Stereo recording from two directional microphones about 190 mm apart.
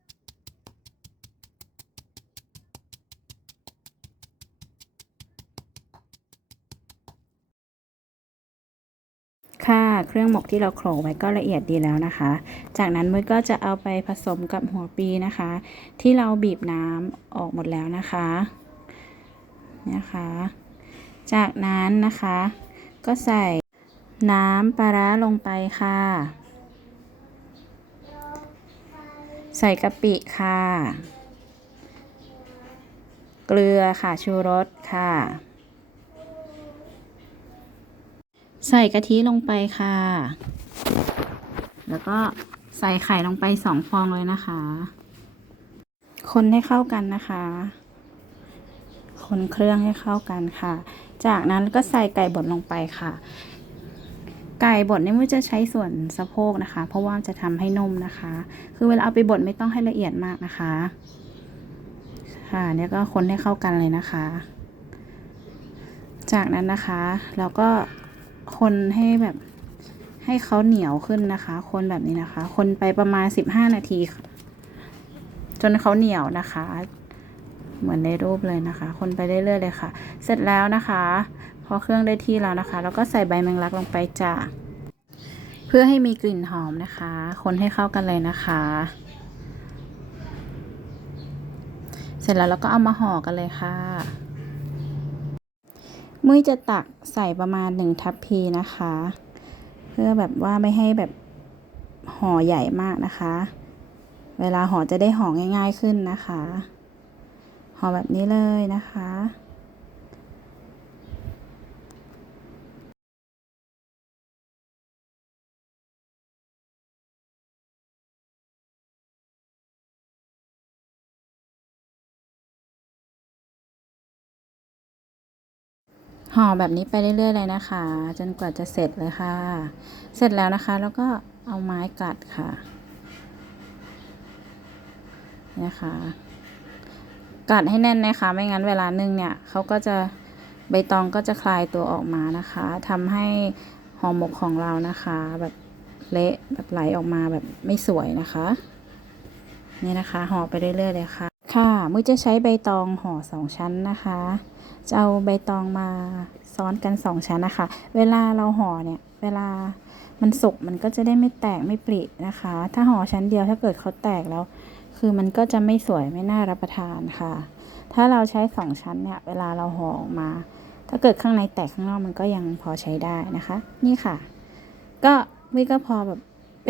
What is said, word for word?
ค่ะเครื่องหมกที่เราโขลกไว้ก็ละเอียดดีแล้วนะคะจากนั้นมุ้ยก็จะเอาไปผสมกับหัวปลีนะคะที่เราบีบน้ำออกหมดแล้วนะคะนะคะจากนั้นนะคะก็ใส่น้ำปลาร้าลงไปค่ะใส่กะปิค่ะเกลือค่ะชูรสค่ะใส่กะทิลงไปค่ะแล้วก็ใส่ไข่ลงไปสองฟองเลยนะคะคนให้เข้ากันนะคะคนเครื่องให้เข้ากันค่ะจากนั้นก็ใส่ไก่บดลงไปค่ะไก่บดเนี่ยมุ้ยจะใช้ส่วนสะโพกนะคะเพราะว่าจะทำให้นุ่มนะคะคือเวลาเอาไปบดไม่ต้องให้ละเอียดมากนะคะค่ะเนี่ยก็คนให้เข้ากันเลยนะคะจากนั้นนะคะเราก็คนให้แบบให้เขาเหนียวขึ้นนะคะคนแบบนี้นะคะคนไปประมาณสิบห้านาทีจนเขาเหนียวนะคะเหมือนในรูปเลยนะคะคนไปเรื่อยๆเลยค่ะเสร็จแล้วนะคะพอเครื่องได้ที่แล้วนะคะแล้วก็ใส่ใบแมงลักลงไปจ้ะเพื่อให้มีกลิ่นหอมนะคะคนให้เข้ากันเลยนะคะเสร็จแล้วเราก็เอามาห่อกันเลยค่ะมุ้ยจะตักใส่ประมาณหนึ่งทัพพีนะคะเพื่อแบบว่าไม่ให้แบบห่อใหญ่มากนะคะเวลาห่อจะได้ห่อง่ายๆขึ้นนะคะห่อแบบนี้เลยนะคะห่อแบบนี้ไปเรื่อยๆเลยนะคะจนกว่าจะเสร็จเลยค่ะเสร็จแล้วนะคะแล้วก็เอาไม้กัดค่ะนะคะกัดให้แน่นนะคะไม่งั้นเวลานึ่งเนี่ยเขาก็จะใบตองก็จะคลายตัวออกมานะคะทำให้ห่อหมกของเรานะคะแบบเละแบบไหลออกมาแบบไม่สวยนะคะนี่นะคะห่อไปเรื่อยๆเลยค่ะค่ะมุ้ยจะใช้ใบตองห่อสองชั้นนะคะจะเอาใบตองมาซ้อนกันสองชั้นนะคะเวลาเราห่อเนี่ยเวลามันสุกมันก็จะได้ไม่แตกไม่ปรินะคะถ้าห่อชั้นเดียวถ้าเกิดเขาแตกแล้วคือมันก็จะไม่สวยไม่น่ารับประทานค่ะถ้าเราใช้สองชั้นเนี่ยเวลาเราห่อออกมาถ้าเกิดข้างในแตกข้างนอกมันก็ยังพอใช้ได้นะคะนี่ค่ะก็วิก็พอแบบ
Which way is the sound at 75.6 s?
10° right (ahead or behind).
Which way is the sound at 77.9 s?
15° right (ahead or behind).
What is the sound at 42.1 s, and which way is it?
Speech, 5° right (ahead or behind).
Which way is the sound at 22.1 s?
15° right (ahead or behind).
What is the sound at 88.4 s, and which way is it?
A woman's voice, 20° right (ahead or behind).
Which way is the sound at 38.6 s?
30° right (ahead or behind).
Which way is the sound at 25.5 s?
25° right (ahead or behind).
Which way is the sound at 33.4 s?
15° right (ahead or behind).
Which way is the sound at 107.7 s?
15° right (ahead or behind).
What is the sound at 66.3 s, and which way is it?
Speech, 15° right (ahead or behind).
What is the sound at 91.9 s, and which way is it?
A woman's voice, 25° right (ahead or behind).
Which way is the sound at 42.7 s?
25° right (ahead or behind).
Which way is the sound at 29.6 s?
15° right (ahead or behind).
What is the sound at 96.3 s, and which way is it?
A woman's voice, 20° right (ahead or behind).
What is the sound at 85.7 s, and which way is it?
Speech, 20° right (ahead or behind).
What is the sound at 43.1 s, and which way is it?
A woman's voice, 15° right (ahead or behind).